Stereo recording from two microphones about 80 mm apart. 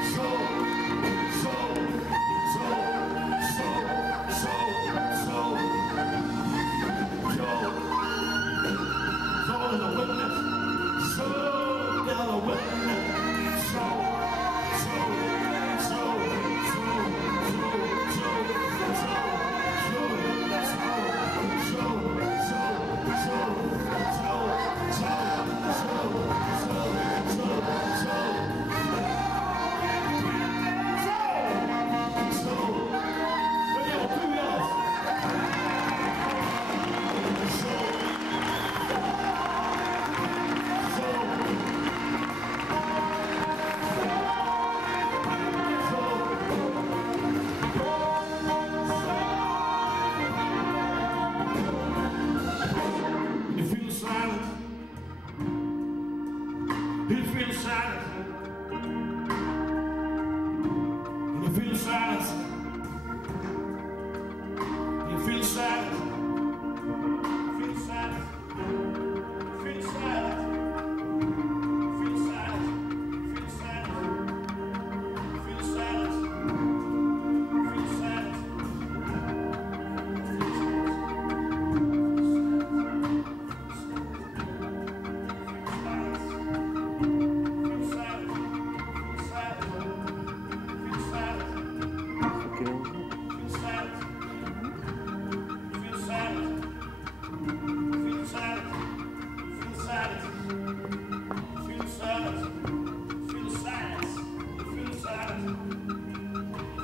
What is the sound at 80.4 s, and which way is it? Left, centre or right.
Music, centre.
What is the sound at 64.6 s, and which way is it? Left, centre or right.
Music, centre.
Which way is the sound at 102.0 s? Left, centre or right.
Centre.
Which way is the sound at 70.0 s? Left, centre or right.
Centre.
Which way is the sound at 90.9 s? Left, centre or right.
Centre.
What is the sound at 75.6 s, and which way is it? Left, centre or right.
Music, centre.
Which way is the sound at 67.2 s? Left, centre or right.
Centre.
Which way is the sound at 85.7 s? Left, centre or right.
Centre.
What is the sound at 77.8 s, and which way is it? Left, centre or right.
Music, centre.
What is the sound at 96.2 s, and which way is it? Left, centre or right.
Music, centre.